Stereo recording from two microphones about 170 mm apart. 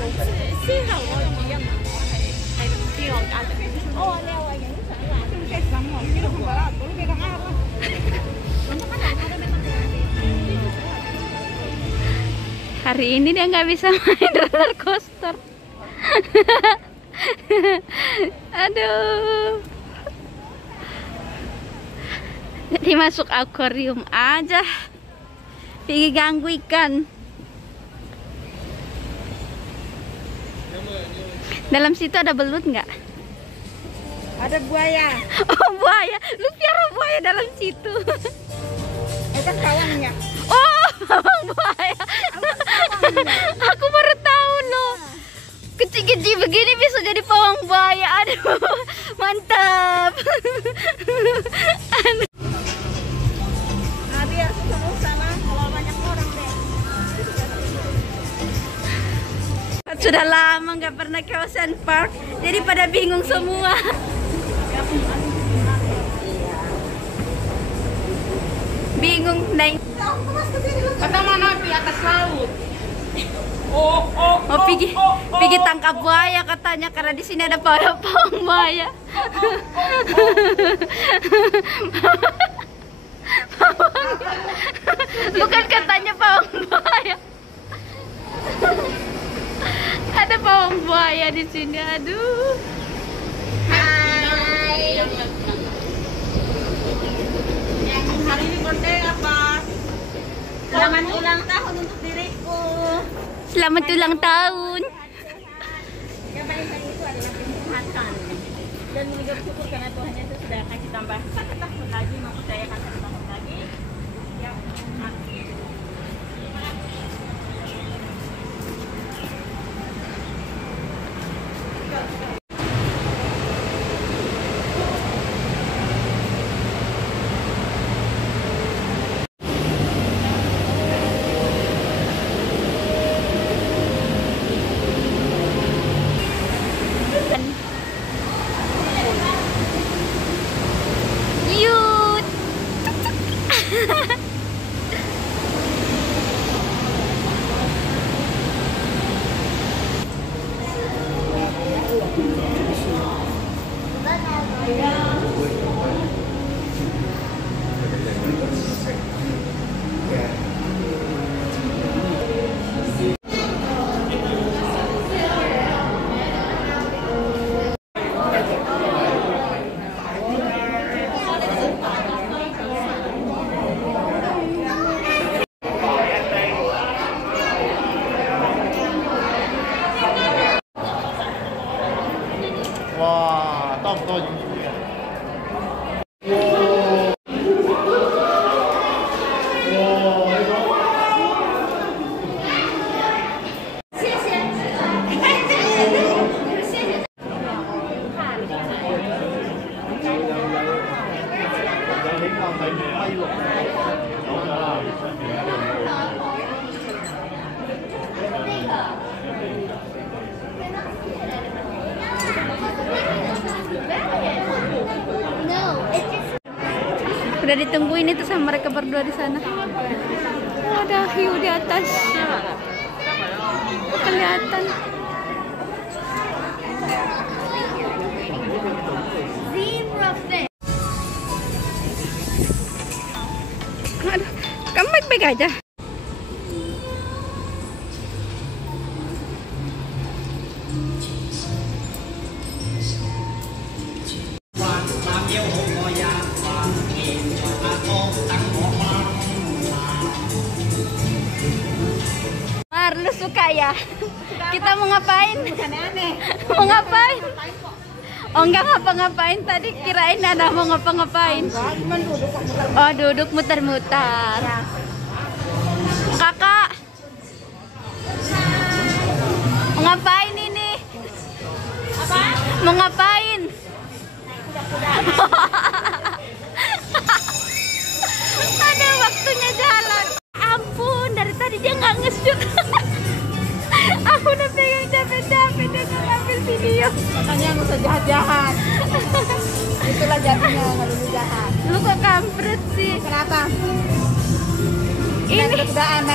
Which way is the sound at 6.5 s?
10° right (ahead or behind).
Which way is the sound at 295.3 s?
10° left (ahead or behind).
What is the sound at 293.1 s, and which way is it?
Speech, 10° right (ahead or behind).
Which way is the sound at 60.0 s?
Centre (ahead or behind).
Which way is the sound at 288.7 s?
15° left (ahead or behind).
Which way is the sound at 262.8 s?
10° left (ahead or behind).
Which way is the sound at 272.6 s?
5° left (ahead or behind).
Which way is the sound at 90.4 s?
15° left (ahead or behind).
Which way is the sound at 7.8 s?
Centre (ahead or behind).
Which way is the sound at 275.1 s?
10° left (ahead or behind).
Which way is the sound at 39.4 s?
65° left (ahead or behind).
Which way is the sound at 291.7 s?
15° left (ahead or behind).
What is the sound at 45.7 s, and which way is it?
Speech, centre (ahead or behind).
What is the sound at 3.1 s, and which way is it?
Music, 30° right (ahead or behind).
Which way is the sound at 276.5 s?
5° left (ahead or behind).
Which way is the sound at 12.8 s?
10° left (ahead or behind).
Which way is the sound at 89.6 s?
Centre (ahead or behind).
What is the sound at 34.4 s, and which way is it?
Speech, 45° left (ahead or behind).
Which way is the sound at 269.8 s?
5° left (ahead or behind).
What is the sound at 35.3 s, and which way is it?
Speech, 5° left (ahead or behind).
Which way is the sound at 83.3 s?
10° right (ahead or behind).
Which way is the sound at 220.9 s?
5° left (ahead or behind).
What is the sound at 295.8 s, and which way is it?
Speech, 10° right (ahead or behind).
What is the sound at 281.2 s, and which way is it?
Music, 5° left (ahead or behind).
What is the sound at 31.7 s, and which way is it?
Speech, 5° left (ahead or behind).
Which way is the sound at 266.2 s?
10° left (ahead or behind).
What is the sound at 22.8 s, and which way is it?
Speech, 5° right (ahead or behind).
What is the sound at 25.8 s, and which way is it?
Speech, 5° left (ahead or behind).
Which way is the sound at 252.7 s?
5° left (ahead or behind).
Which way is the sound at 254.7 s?
10° left (ahead or behind).